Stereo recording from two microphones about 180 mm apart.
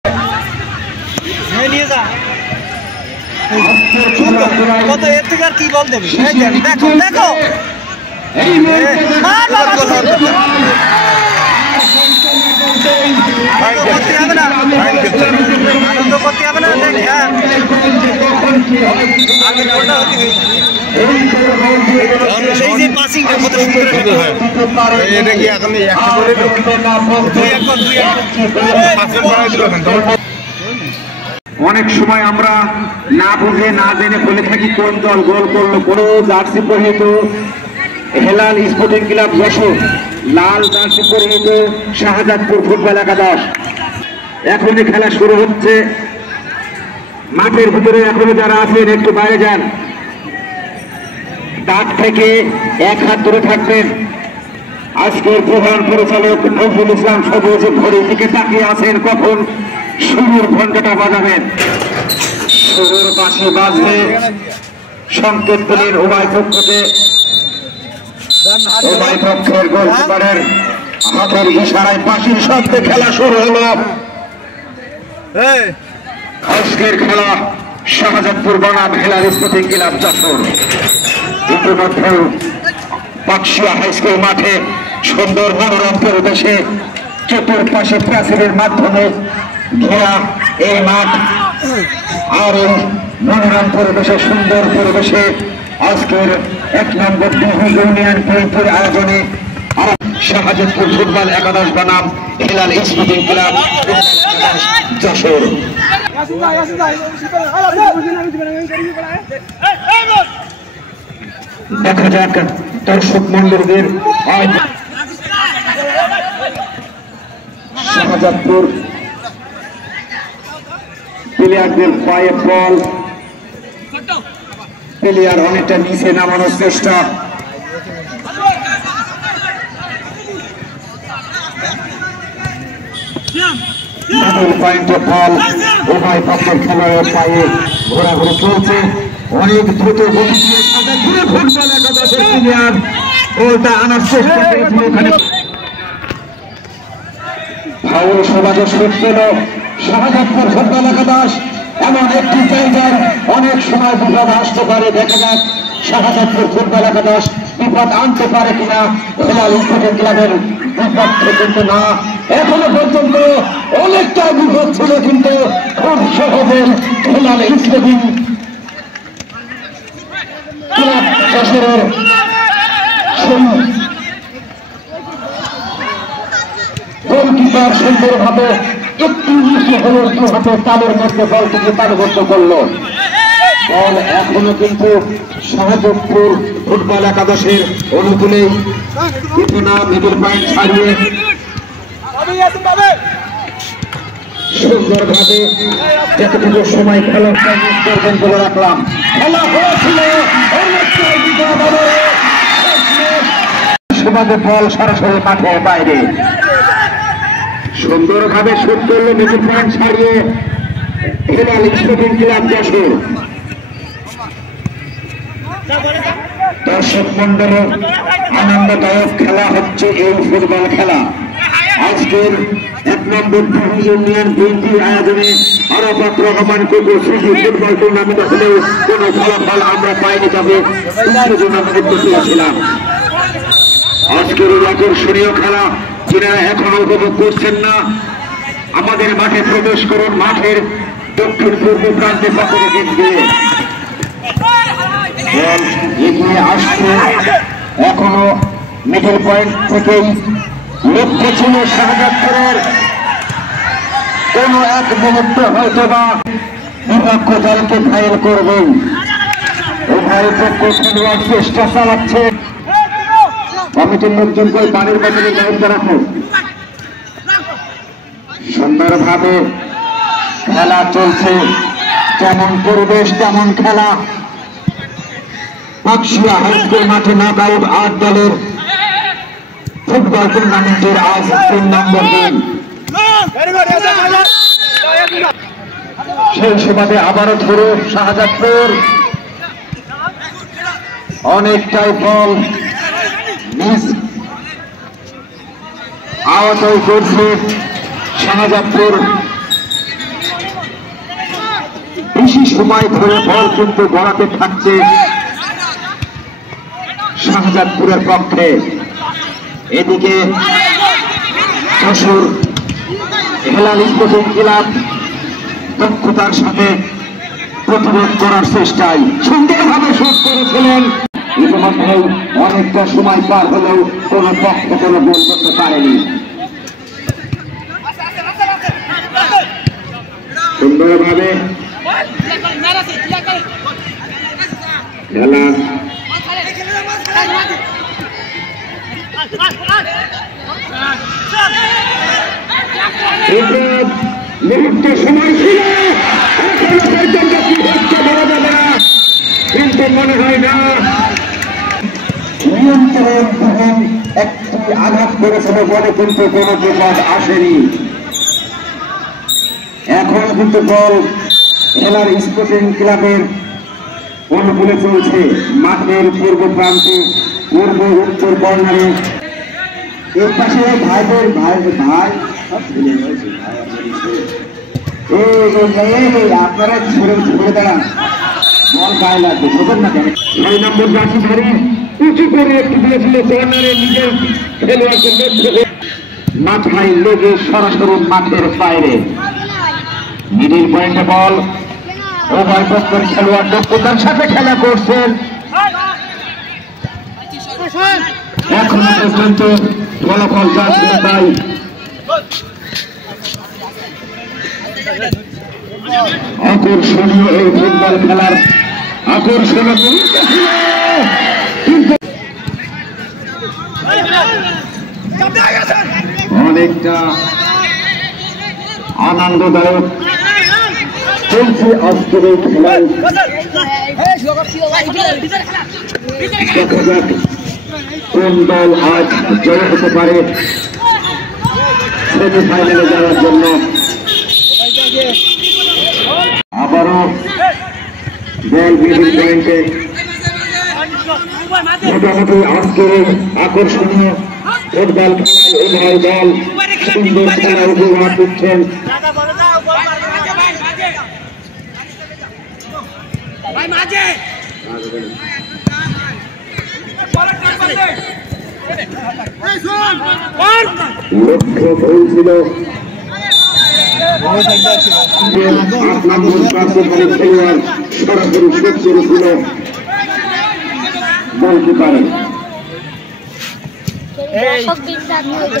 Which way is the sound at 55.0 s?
40° right (ahead or behind).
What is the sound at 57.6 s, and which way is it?
A man's voice, 30° right (ahead or behind).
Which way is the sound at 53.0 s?
55° right (ahead or behind).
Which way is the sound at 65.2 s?
35° right (ahead or behind).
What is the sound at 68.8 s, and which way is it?
Speech, 30° right (ahead or behind).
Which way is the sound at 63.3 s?
40° right (ahead or behind).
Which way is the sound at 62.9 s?
25° right (ahead or behind).